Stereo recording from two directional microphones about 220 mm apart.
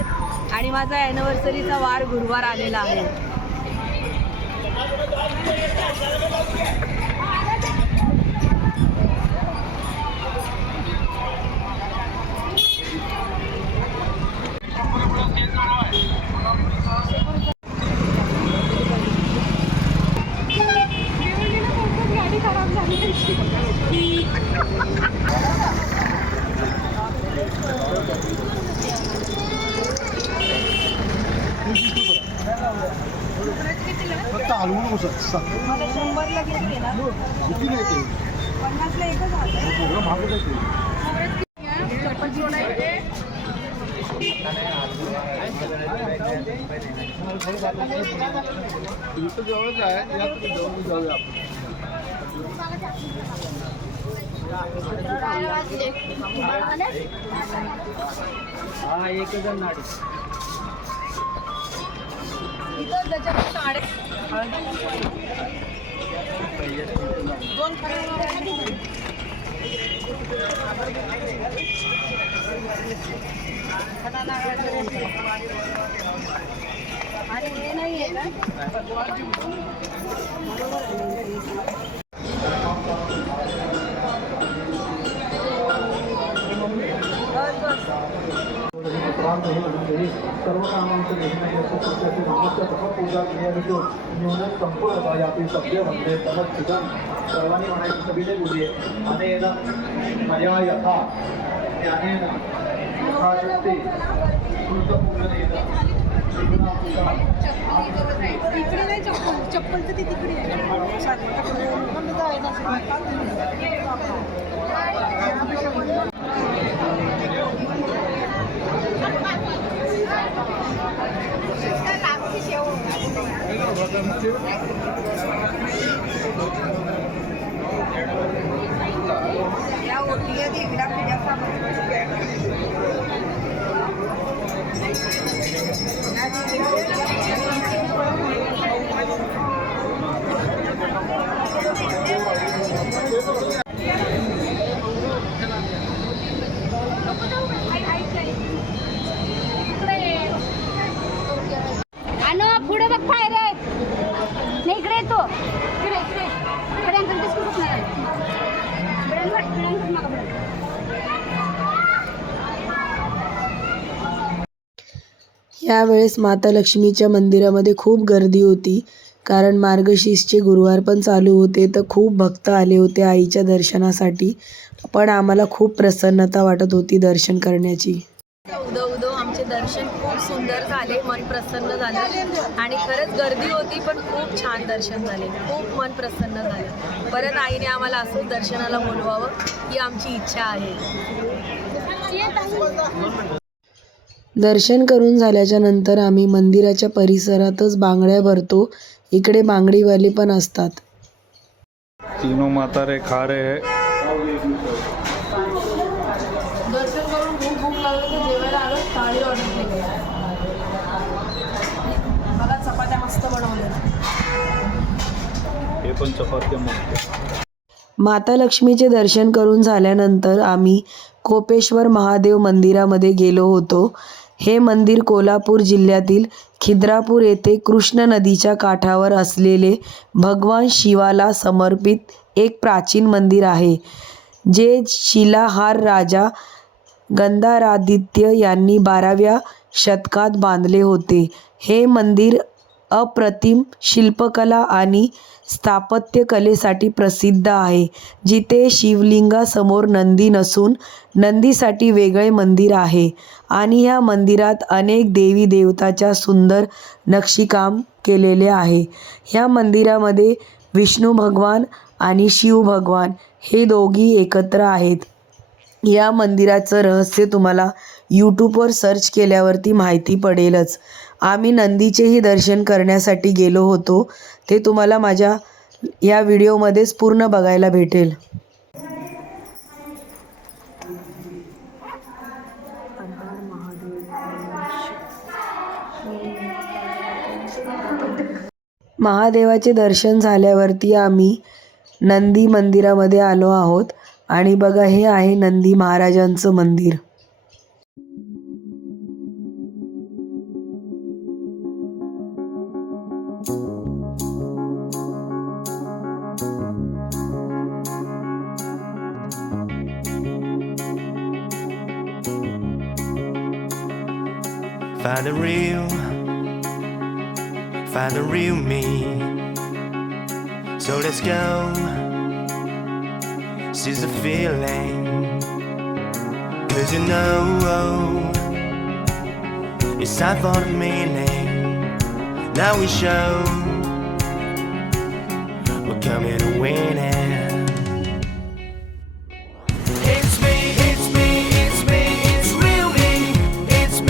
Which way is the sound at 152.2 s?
40° right (ahead or behind).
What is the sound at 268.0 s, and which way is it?
Speech, 20° right (ahead or behind).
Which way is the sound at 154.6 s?
15° right (ahead or behind).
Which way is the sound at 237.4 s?
25° right (ahead or behind).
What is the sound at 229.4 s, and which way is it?
Speech, 20° right (ahead or behind).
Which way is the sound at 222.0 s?
20° right (ahead or behind).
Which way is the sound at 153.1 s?
20° right (ahead or behind).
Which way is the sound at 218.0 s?
25° right (ahead or behind).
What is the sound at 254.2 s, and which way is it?
Speech, 20° right (ahead or behind).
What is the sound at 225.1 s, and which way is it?
Speech, 20° right (ahead or behind).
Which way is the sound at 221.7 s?
5° right (ahead or behind).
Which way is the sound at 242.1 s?
20° right (ahead or behind).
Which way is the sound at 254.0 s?
5° right (ahead or behind).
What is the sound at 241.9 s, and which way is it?
Speech, 10° right (ahead or behind).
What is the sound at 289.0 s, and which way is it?
Speech, 20° right (ahead or behind).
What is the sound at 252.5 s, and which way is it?
Speech, 20° right (ahead or behind).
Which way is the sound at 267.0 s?
5° right (ahead or behind).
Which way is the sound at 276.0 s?
20° right (ahead or behind).